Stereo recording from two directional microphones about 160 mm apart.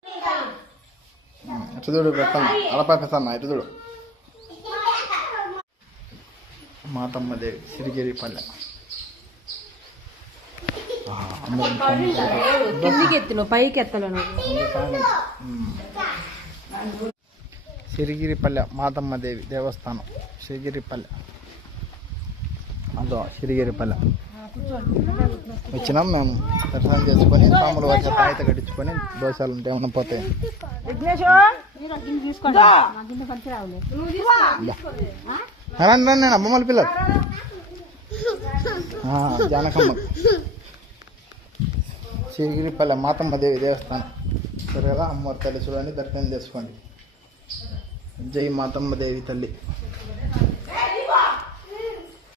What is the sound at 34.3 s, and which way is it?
Speech, 40° left (ahead or behind).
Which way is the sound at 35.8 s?
25° right (ahead or behind).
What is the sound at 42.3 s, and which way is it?
Speech, 20° right (ahead or behind).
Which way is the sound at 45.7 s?
25° right (ahead or behind).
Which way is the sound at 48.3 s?
20° right (ahead or behind).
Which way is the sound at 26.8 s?
20° right (ahead or behind).